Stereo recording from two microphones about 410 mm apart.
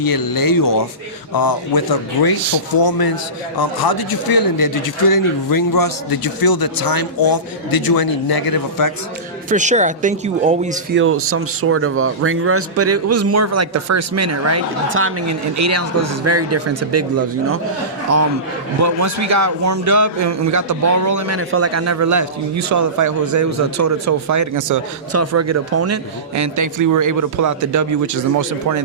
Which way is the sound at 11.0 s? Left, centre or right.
Right.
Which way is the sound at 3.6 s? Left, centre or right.
Left.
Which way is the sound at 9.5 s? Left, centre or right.
Centre.